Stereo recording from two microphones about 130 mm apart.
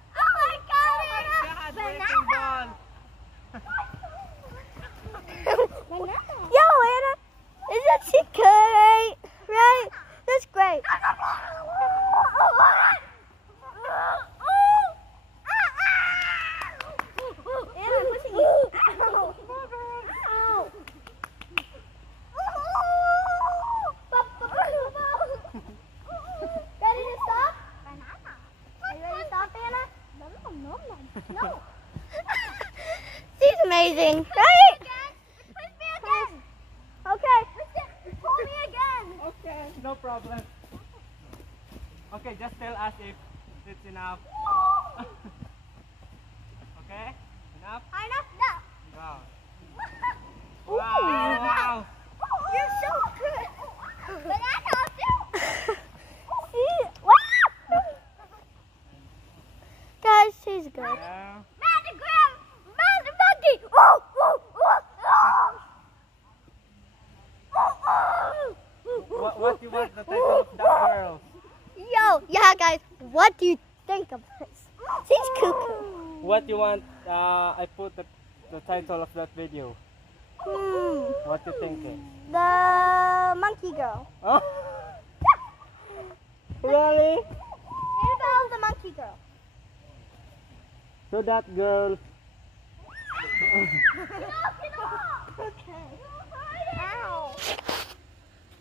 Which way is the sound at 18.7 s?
55° left (ahead or behind).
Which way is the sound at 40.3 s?
25° left (ahead or behind).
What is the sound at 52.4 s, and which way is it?
Vehicle, 5° right (ahead or behind).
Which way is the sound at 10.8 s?
5° left (ahead or behind).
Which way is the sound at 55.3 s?
15° right (ahead or behind).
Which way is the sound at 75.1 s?
15° right (ahead or behind).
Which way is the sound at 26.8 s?
30° left (ahead or behind).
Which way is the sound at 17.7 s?
45° left (ahead or behind).